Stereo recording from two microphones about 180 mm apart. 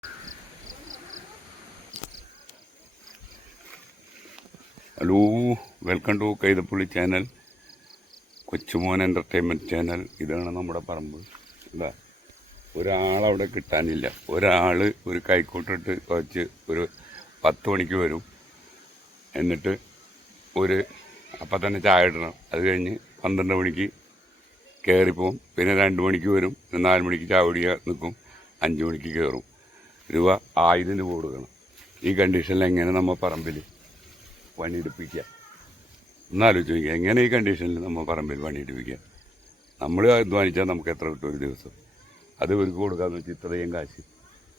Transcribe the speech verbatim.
Hello, welcome to Kaithapully channel, Kochumon entertainment channel. ഇതാണ് നമ്മുടെ പറമ്പ്. എന്താ, ഒരാളവിടെ കിട്ടാനില്ല. ഒരാൾ ഒരു കൈക്കോട്ടിട്ട് വച്ച് ഒരു പത്ത് മണിക്ക് വരും. എന്നിട്ട് ഒരു അപ്പം തന്നെ ചായ ഇടണം. അത് കഴിഞ്ഞ് പന്ത്രണ്ട് മണിക്ക് കയറിപ്പോവും. പിന്നെ രണ്ട് മണിക്ക് വരും. പിന്നെ നാല് മണിക്ക് ചായ കുടിക്കാൻ നിൽക്കും. അഞ്ച് മണിക്ക് കയറും. രൂപ ആയിരം രൂപ കൊടുക്കണം. ഈ കണ്ടീഷനിൽ എങ്ങനെ നമ്മൾ പറമ്പിൽ പണിയെടുപ്പിക്കുക ഒന്നാലോചിച്ച് നോക്കുക. എങ്ങനെ ഈ കണ്ടീഷനിൽ നമ്മൾ പറമ്പിൽ പണിയെടുപ്പിക്കുക? നമ്മൾ അധ്വാനിച്ചാൽ നമുക്ക് എത്ര കിട്ടും ഒരു ദിവസം? അത് ഇവർക്ക് കൊടുക്കാമെന്ന് വെച്ചാൽ ഇത്രയും കാശ്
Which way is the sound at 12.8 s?
20° right (ahead or behind).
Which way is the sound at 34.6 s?
20° right (ahead or behind).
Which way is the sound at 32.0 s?
10° right (ahead or behind).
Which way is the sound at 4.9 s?
10° right (ahead or behind).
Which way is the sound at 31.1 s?
20° right (ahead or behind).